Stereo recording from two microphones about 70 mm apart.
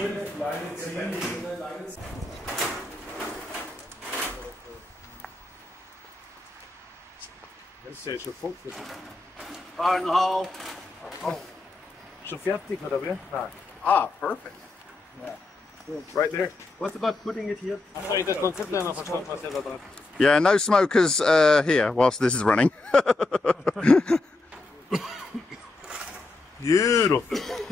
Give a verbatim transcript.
Das ist schon Fuchs. Fahren Oh. Schon fertig, oder wie? Nein. Ah, perfect. Yeah. Right there. What about putting it here? Sorry, das Konzept noch verstanden, was ihr da dran. Yeah, no smokers uh, here whilst this is running. Beautiful.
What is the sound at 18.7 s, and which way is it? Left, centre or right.
Speech, left.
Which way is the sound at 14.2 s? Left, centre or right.
Left.